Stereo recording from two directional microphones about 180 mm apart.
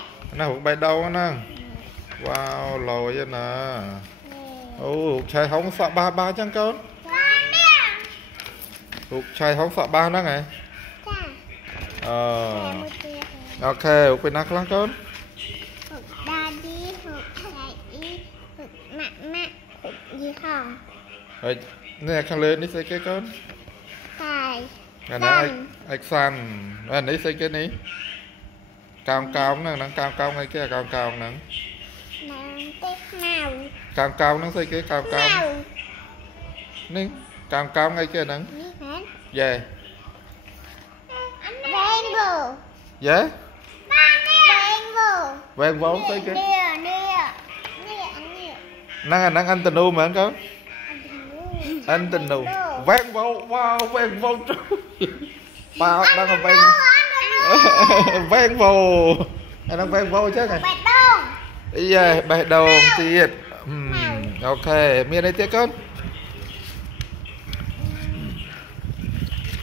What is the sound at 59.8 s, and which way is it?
A man's voice, 25° right (ahead or behind).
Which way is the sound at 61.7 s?
35° right (ahead or behind).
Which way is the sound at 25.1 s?
5° right (ahead or behind).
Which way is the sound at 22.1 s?
5° right (ahead or behind).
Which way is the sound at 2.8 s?
15° right (ahead or behind).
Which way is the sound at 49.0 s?
25° right (ahead or behind).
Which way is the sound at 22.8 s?
15° left (ahead or behind).